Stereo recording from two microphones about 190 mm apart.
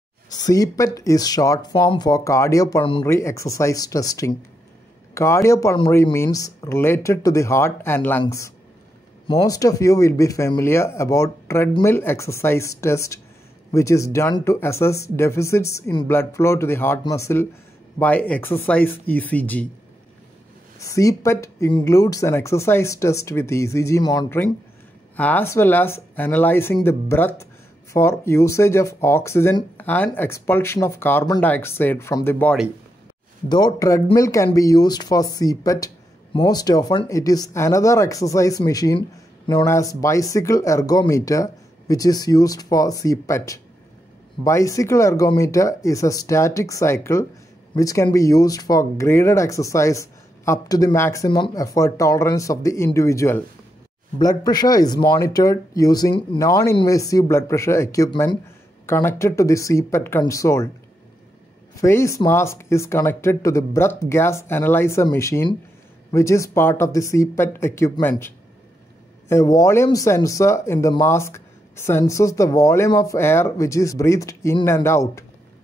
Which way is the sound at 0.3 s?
20° left (ahead or behind).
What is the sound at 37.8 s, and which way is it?
Speech, 15° left (ahead or behind).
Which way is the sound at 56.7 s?
15° left (ahead or behind).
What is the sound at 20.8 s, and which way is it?
A woman's voice, 15° left (ahead or behind).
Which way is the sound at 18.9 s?
10° left (ahead or behind).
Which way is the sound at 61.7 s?
15° left (ahead or behind).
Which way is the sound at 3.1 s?
15° left (ahead or behind).